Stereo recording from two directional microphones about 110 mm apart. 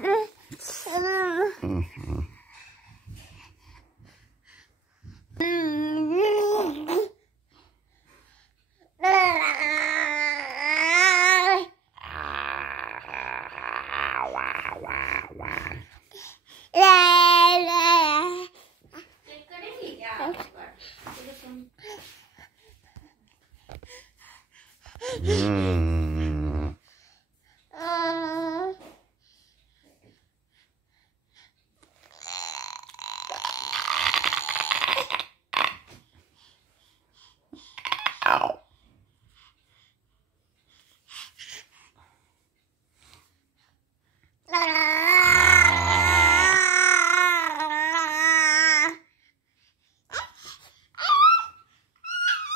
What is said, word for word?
Mm-hmm. Mm. Ow.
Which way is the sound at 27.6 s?
30° left (ahead or behind).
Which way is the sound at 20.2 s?
55° left (ahead or behind).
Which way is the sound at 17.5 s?
40° left (ahead or behind).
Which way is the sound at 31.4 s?
35° left (ahead or behind).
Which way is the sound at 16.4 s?
15° left (ahead or behind).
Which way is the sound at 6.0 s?
90° left.